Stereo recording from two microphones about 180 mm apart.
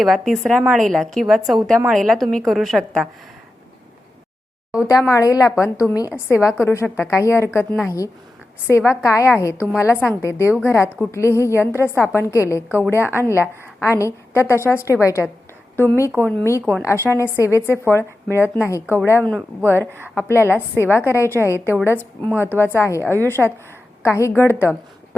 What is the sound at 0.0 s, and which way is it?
A woman's voice, centre (ahead or behind).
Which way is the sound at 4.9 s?
15° left (ahead or behind).